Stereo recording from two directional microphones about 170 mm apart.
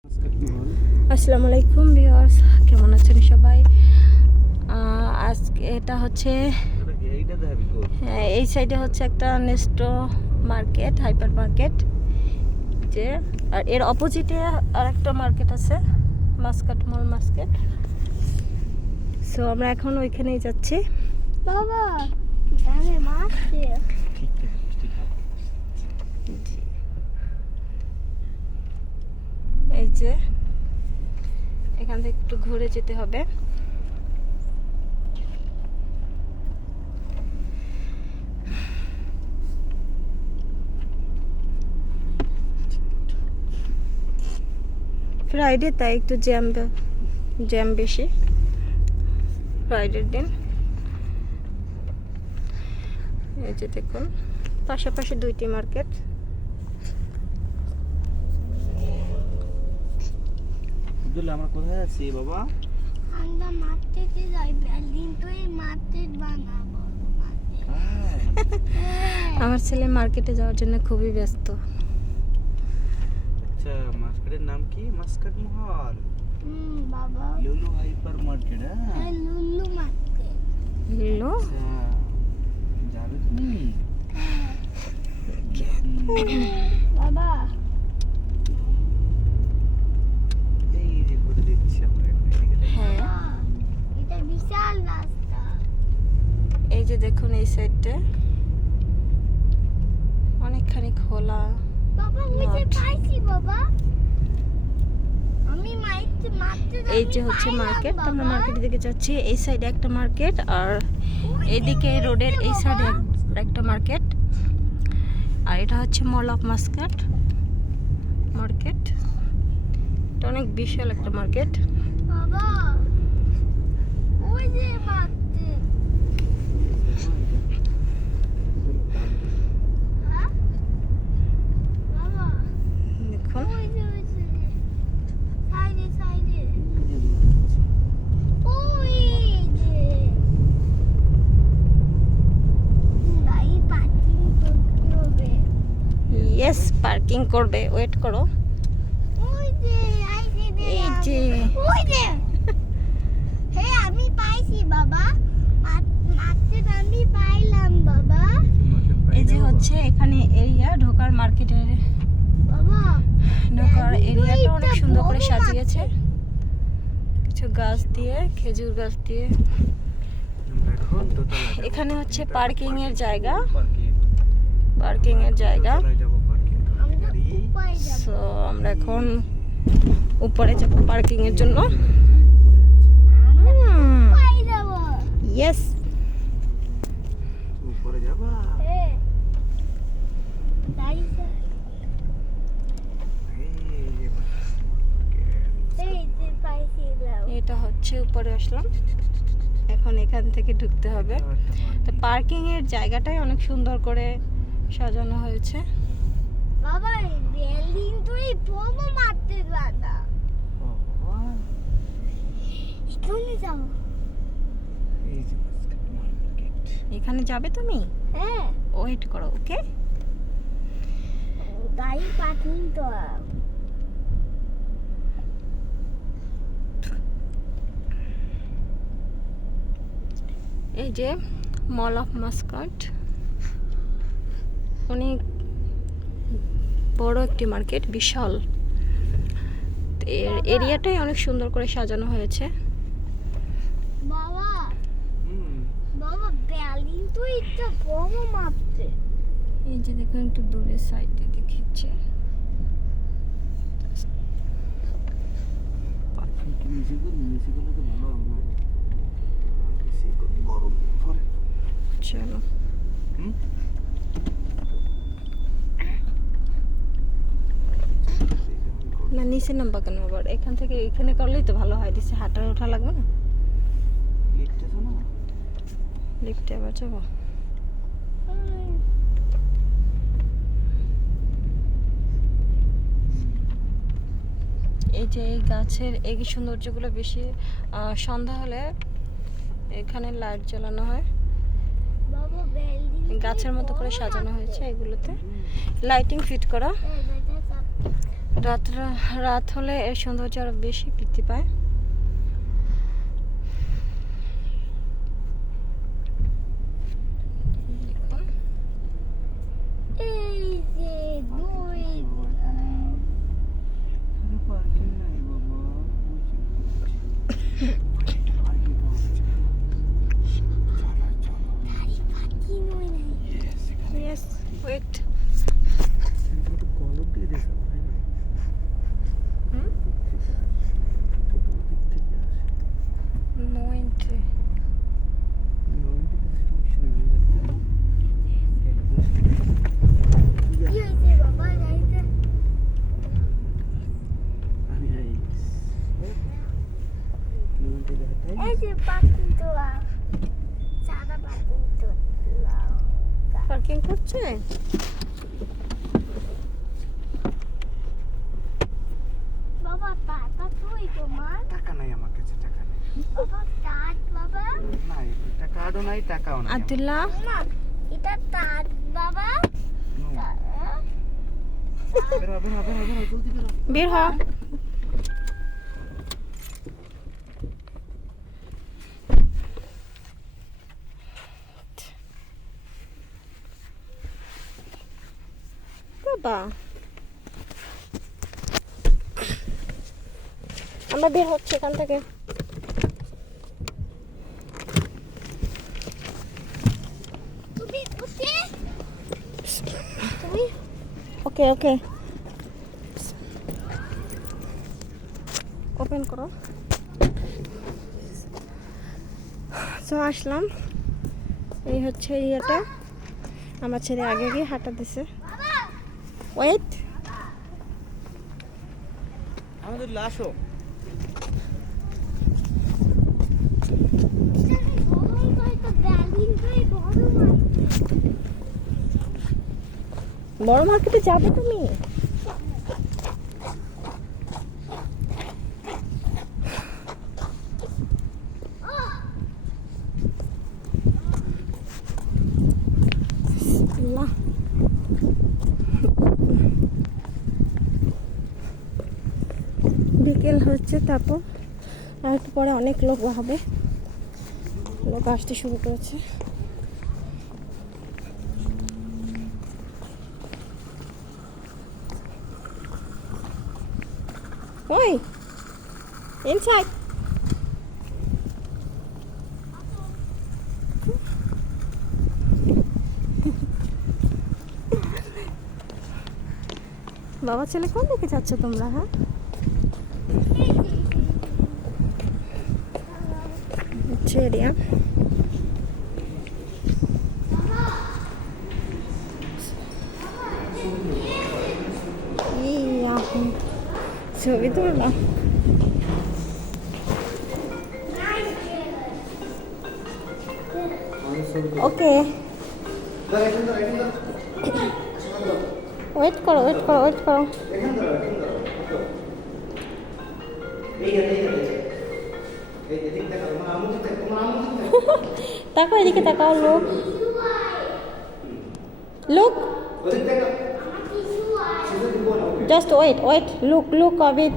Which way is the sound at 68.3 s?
Centre (ahead or behind).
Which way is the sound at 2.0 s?
5° right (ahead or behind).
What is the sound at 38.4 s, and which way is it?
Gasp, 10° right (ahead or behind).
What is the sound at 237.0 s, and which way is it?
Speech, 10° right (ahead or behind).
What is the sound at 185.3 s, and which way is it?
Speech, 5° left (ahead or behind).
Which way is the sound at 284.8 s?
5° left (ahead or behind).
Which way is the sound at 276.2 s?
10° right (ahead or behind).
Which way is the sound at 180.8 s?
5° left (ahead or behind).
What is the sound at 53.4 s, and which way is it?
Speech, 5° right (ahead or behind).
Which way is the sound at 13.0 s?
Centre (ahead or behind).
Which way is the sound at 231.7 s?
10° left (ahead or behind).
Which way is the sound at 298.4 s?
5° right (ahead or behind).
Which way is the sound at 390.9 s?
30° right (ahead or behind).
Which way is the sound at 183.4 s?
Centre (ahead or behind).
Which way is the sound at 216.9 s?
10° left (ahead or behind).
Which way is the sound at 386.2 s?
15° right (ahead or behind).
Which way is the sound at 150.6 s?
Centre (ahead or behind).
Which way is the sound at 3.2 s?
10° right (ahead or behind).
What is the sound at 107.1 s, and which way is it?
Speech, 5° left (ahead or behind).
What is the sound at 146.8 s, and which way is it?
Speech, centre (ahead or behind).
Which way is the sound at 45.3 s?
10° right (ahead or behind).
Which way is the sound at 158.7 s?
Centre (ahead or behind).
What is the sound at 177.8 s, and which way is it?
A woman's voice, centre (ahead or behind).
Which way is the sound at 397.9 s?
10° left (ahead or behind).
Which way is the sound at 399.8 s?
70° right (ahead or behind).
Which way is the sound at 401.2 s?
35° right (ahead or behind).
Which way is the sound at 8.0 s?
Centre (ahead or behind).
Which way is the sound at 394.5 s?
20° right (ahead or behind).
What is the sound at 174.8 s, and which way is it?
A woman's voice, 5° right (ahead or behind).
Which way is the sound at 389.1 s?
45° right (ahead or behind).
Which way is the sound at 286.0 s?
5° left (ahead or behind).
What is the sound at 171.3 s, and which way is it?
A woman's voice, 5° right (ahead or behind).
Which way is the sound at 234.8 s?
5° right (ahead or behind).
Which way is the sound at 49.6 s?
5° left (ahead or behind).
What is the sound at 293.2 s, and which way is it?
Speech, centre (ahead or behind).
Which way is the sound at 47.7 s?
5° right (ahead or behind).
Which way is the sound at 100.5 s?
Centre (ahead or behind).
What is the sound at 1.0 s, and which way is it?
Speech, 25° right (ahead or behind).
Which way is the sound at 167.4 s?
Centre (ahead or behind).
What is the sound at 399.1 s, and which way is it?
Whispering, 15° left (ahead or behind).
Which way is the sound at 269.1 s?
20° right (ahead or behind).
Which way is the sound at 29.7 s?
5° left (ahead or behind).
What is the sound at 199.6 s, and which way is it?
Speech, centre (ahead or behind).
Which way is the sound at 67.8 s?
15° left (ahead or behind).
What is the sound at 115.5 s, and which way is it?
Speech, 10° left (ahead or behind).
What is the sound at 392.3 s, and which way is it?
Typing, 5° left (ahead or behind).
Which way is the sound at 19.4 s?
20° right (ahead or behind).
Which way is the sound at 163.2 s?
5° left (ahead or behind).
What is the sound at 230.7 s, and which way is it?
Speech, 5° right (ahead or behind).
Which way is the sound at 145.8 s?
10° right (ahead or behind).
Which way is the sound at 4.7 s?
Centre (ahead or behind).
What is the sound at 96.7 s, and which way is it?
Speech, centre (ahead or behind).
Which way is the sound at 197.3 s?
5° left (ahead or behind).